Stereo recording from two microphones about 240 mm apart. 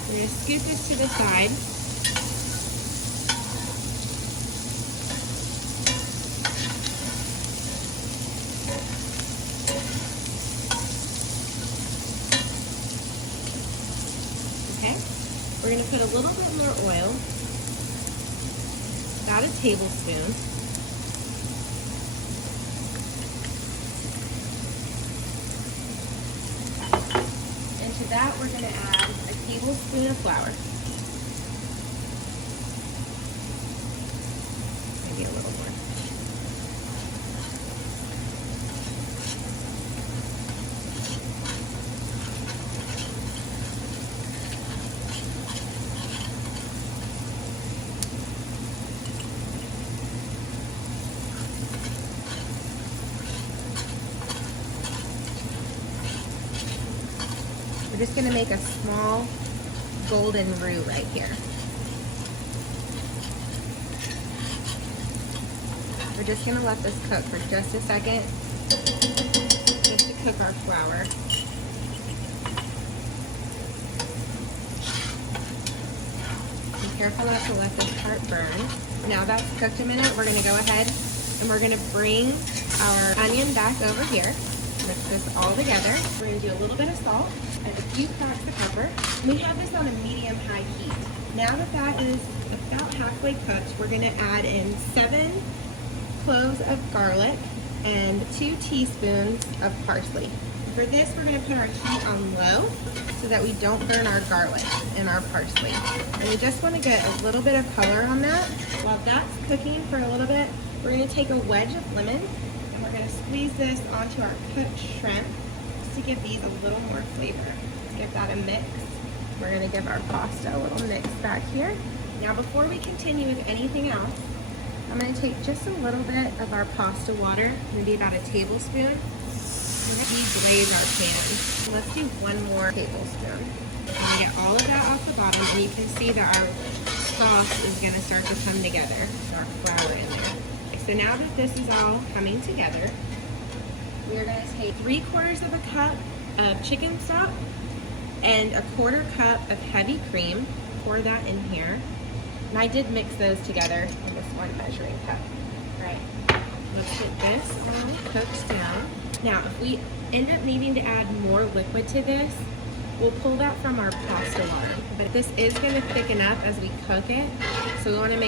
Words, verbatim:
Just scoot this to the side. Okay, we're going to put a little bit more oil, about a tablespoon. And to that we're going to add a tablespoon of flour. Maybe a little more. We're just going to make a small golden roux right here. We're just going to let this cook for just a second, just to cook our flour. Be careful not to let this part burn. Now that's cooked a minute, we're going to go ahead and we're going to bring our onion back over here. Mix this all together. We're going to do a little bit of salt and a few cracks of pepper. We have this on a medium-high heat. Now that that is about halfway cooked, we're going to add in seven cloves of garlic and two teaspoons of parsley. For this, we're going to put our heat on low so that we don't burn our garlic and our parsley. And we just want to get a little bit of color on that. While that's cooking for a little bit, we're going to take a wedge of lemon and we're going to squeeze this onto our cooked shrimp just to give these a little more flavor. Let's give that a mix. We're going to give our pasta a little mix back here. Now before we continue with anything else, I'm going to take just a little bit of our pasta water, maybe about a tablespoon, and deglaze our pan. Let's do one more tablespoon. And get all of that off the bottom, and you can see that our sauce is going to start to come together. Our flour in there. So now that this is all coming together, we're going to take three quarters of a cup of chicken stock and a quarter cup of heavy cream. Pour that in here. And I did mix those together in this one measuring cup. All right, let's get this all cooked down. Now, if we end up needing to add more liquid to this, we'll pull that from our pasta water. But this is going to thicken up as we cook it, so we want to make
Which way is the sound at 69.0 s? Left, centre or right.
Centre.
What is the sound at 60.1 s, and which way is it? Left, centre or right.
Speech, right.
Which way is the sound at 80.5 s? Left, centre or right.
Right.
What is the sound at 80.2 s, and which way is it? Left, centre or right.
Speech, right.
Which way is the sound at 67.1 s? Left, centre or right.
Right.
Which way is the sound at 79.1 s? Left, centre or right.
Right.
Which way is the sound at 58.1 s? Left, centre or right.
Right.